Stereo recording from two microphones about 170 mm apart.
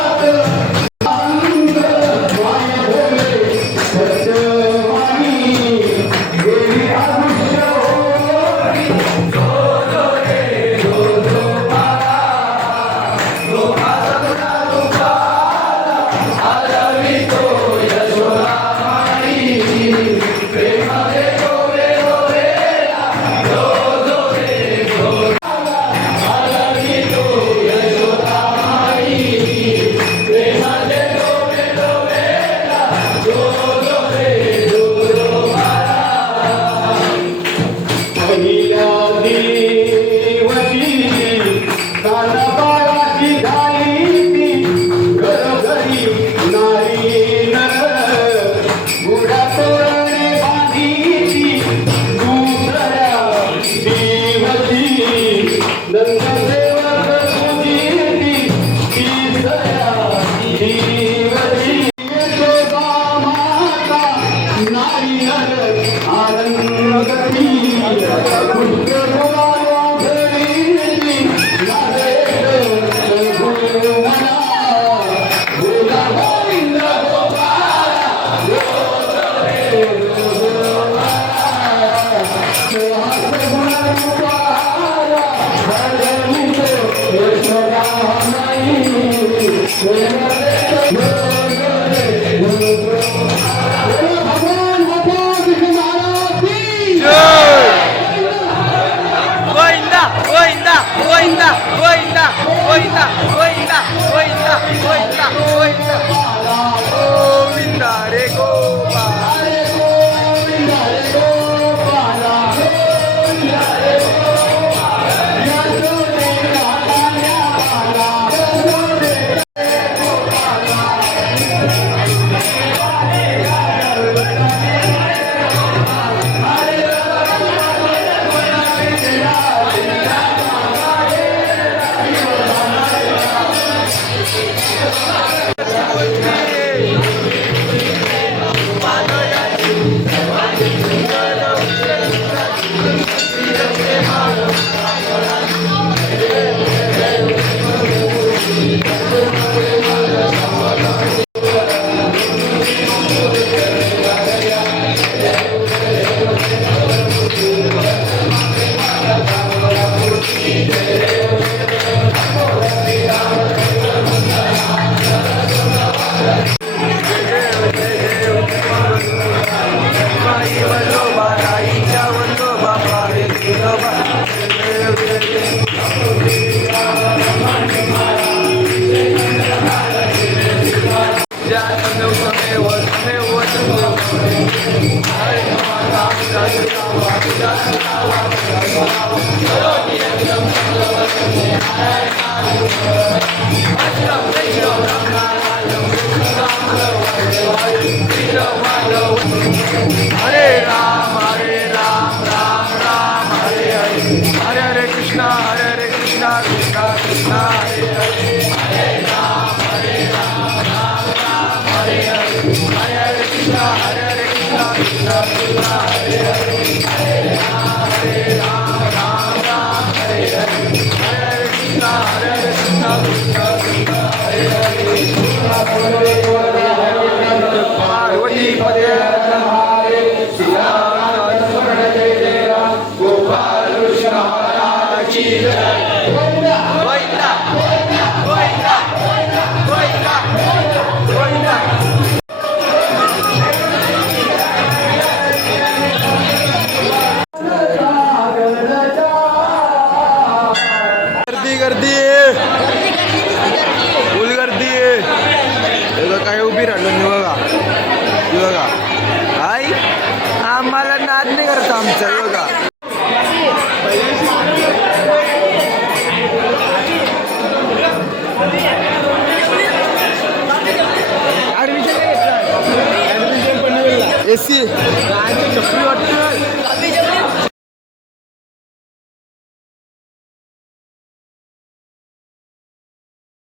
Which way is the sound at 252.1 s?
15° right (ahead or behind).